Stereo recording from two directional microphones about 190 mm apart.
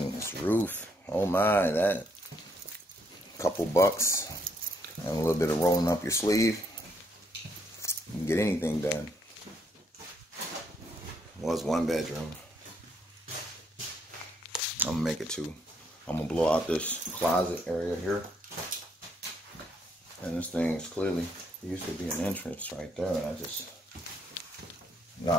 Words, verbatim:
This roof, oh my, that couple bucks and a little bit of rolling up your sleeve, you can get anything done. Was one bedroom. I'm gonna make it two. I'm gonna blow out this closet area here. And this thing is clearly, it used to be an entrance right there, and I just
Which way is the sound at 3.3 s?
15° left (ahead or behind).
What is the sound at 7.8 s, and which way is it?
Speech, 15° left (ahead or behind).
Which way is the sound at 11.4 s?
Centre (ahead or behind).